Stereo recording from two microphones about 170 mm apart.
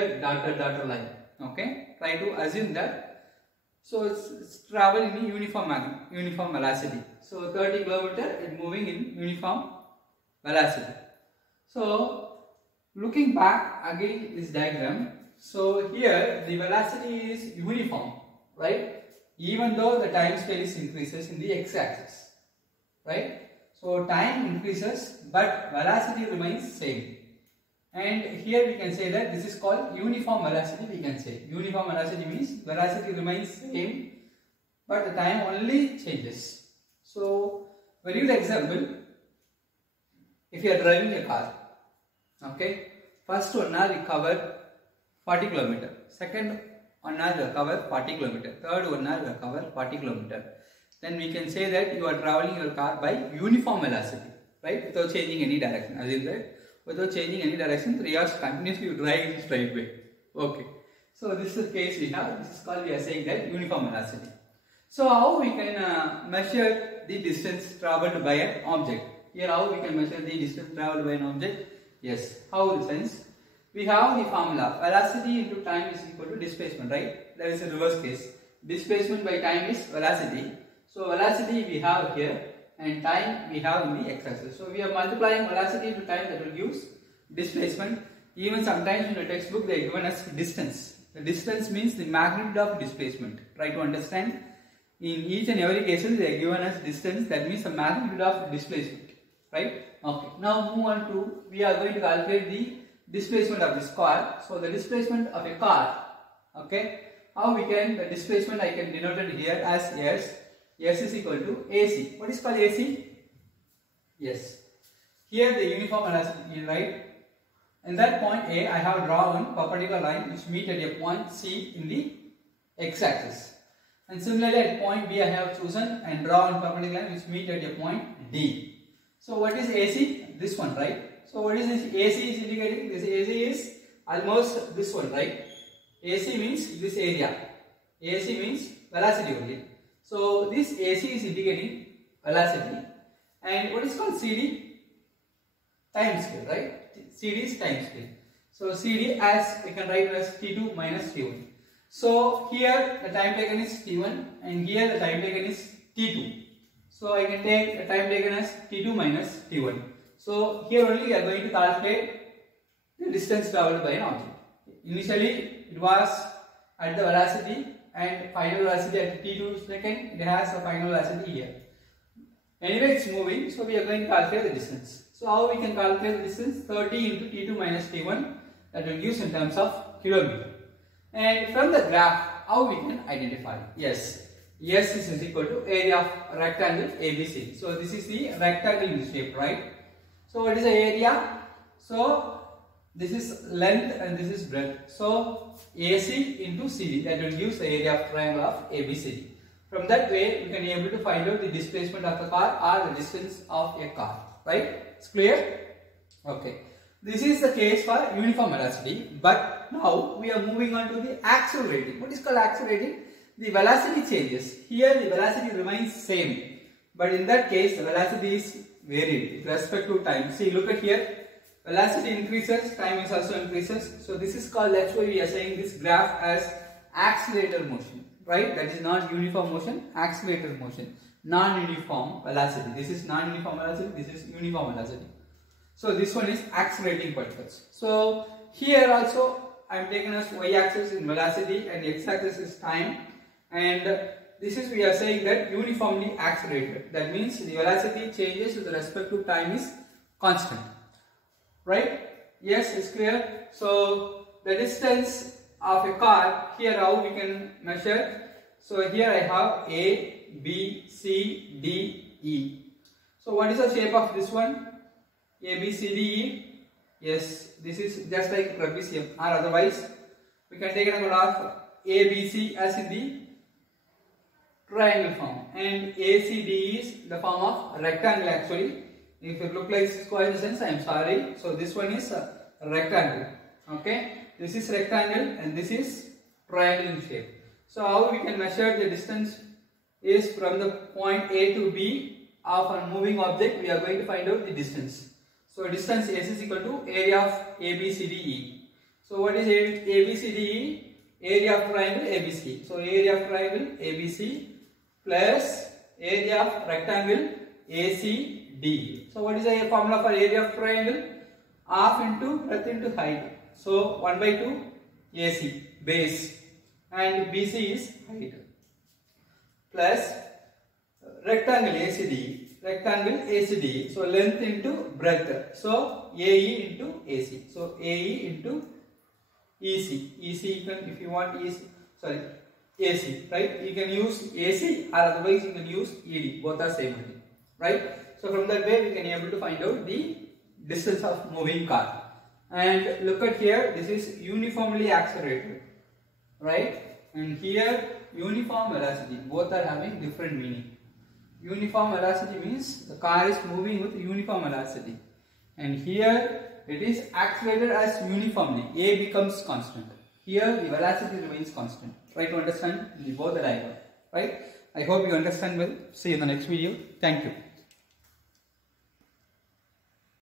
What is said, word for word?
dotted dotted line. Okay, try to assume that. So it's, it's travel in uniform uniform velocity. So thirty kilometer is moving in uniform velocity. So looking back again this diagram. So here the velocity is uniform, right? Even though the time scale is increases in the x-axis, right? So time increases but velocity remains same. And here we can say that this is called uniform velocity. We can say uniform velocity means velocity remains same but the time only changes. So we'll use the example. If you are driving a car, okay, first one hour we cover forty kilometers, second one hour we cover forty kilometers, third one hour we cover forty kilometers. Then we can say that you are traveling your car by uniform velocity, right, without changing any direction. As you said, without changing any direction, three hours continuously you drive in straight way. Okay, so this is the case we have. This is called, we are saying that uniform velocity. So how we can uh, measure the distance traveled by an object? Here how we can measure the distance traveled by an object? Yes, how in the sense? We have the formula, velocity into time is equal to displacement, right? That is a reverse case. Displacement by time is velocity. So velocity we have here and time we have in the x-axis. So we are multiplying velocity into time, that will give displacement. Even sometimes in the textbook they are given us distance. The distance means the magnitude of displacement. Try to understand. In each and every case they are given us distance, that means the magnitude of displacement, right? Okay. Now move on to, we are going to calculate the displacement of this car. So the displacement of a car, okay, how we can, the displacement I can denote it here as S. S is equal to A C. What is called A C? Yes. Here the uniform velocity, right? In that point A, I have drawn perpendicular line which meet at a point C in the x-axis. And similarly at point B, I have chosen and drawn perpendicular line which meet at a point D. So what is A C? This one, right? So what is this A C is indicating? This A C is almost this one, right? A C means this area. A C means velocity only. So this A C is indicating velocity. And what is called C D? Time scale, right? C D is time scale. So C D, as we can write as T two minus T one. So here the time taken is T one and here the time taken is T two. So I can take the time taken as T two minus T one. So here only we are going to calculate the distance traveled by an object. Initially it was at the velocity and final velocity at T two second, it has a final velocity here. Anyway, it's moving, so we are going to calculate the distance. So how we can calculate the distance? thirty into T two minus T one, that will give in terms of kilometer. And from the graph, how we can identify? Yes, S is equal to area of rectangle A B C. So this is the rectangle in shape, right? So what is the area? So this is length and this is breadth. So A C into C D, that will give the area of triangle of A B C D. From that way, we can be able to find out the displacement of the car or the distance of a car. Right? It's clear? Okay. This is the case for uniform velocity. But now we are moving on to the accelerating. What is called accelerating? The velocity changes. Here the velocity remains same. But in that case, the velocity is varied with respect to time. See, look at here. Velocity increases, time is also increases. So this is called, that's why we are saying this graph as accelerator motion. Right? That is not uniform motion, accelerator motion. Non-uniform velocity. This is non-uniform velocity, this is uniform velocity. So this one is accelerating particles. So here also I am taking as y-axis in velocity and x-axis is time. And this is, we are saying that uniformly accelerated. That means the velocity changes with respect to time is constant. Right? Yes, it's clear. So the distance of a car, here how we can measure. So here I have A, B, C, D, E. So what is the shape of this one? A, B, C, D, E. Yes, this is just like trapezium, or otherwise we can take an graph of A, B, C as in the triangle form, and A, C, D is the form of rectangle actually. If it looks like square in the sense, I am sorry. So this one is a rectangle. Okay, this is rectangle and this is triangle in shape. So how we can measure the distance is from the point A to B of a moving object. We are going to find out the distance. So distance S is equal to area of A B C D E. So what is A B C D E? Area of triangle A B C. So area of triangle A B C plus area of rectangle A C D. So what is the formula for area of triangle? Half into breadth into height. So one by two A C base and B C is height plus rectangle A C D. Rectangle A C D. So length into breadth. So A E into A C. So A E into E C. E C you can, if you want E C, sorry, A C, right? You can use A C or otherwise you can use E D. Both are same thing, right? So from that way we can be able to find out the distance of moving car. And look at here, this is uniformly accelerated, right? And here uniform velocity. Both are having different meaning. Uniform velocity means the car is moving with uniform velocity, and here it is accelerated as uniformly. A becomes constant. Here the velocity remains constant. Try to understand the both the diagram, right? I hope you understand well. See you in the next video. Thank you.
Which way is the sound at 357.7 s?
20° right (ahead or behind).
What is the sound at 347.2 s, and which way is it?
Speech, 20° left (ahead or behind).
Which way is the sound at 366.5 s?
60° left (ahead or behind).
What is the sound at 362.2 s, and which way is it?
A man's voice, 20° right (ahead or behind).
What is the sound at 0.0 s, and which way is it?
A man's voice, centre (ahead or behind).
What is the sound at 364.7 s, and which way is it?
Speech, 20° right (ahead or behind).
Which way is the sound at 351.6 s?
20° left (ahead or behind).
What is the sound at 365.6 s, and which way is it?
Speech, 10° left (ahead or behind).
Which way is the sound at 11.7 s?
Centre (ahead or behind).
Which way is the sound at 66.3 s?
10° right (ahead or behind).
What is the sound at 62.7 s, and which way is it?
A man's voice, 5° right (ahead or behind).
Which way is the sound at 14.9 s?
Centre (ahead or behind).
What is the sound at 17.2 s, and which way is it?
A man's voice, centre (ahead or behind).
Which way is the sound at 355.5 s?
Centre (ahead or behind).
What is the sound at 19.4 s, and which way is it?
A man's voice, 20° left (ahead or behind).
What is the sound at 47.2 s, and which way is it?
A man's voice, centre (ahead or behind).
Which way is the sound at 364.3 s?
Centre (ahead or behind).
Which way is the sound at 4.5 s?
Centre (ahead or behind).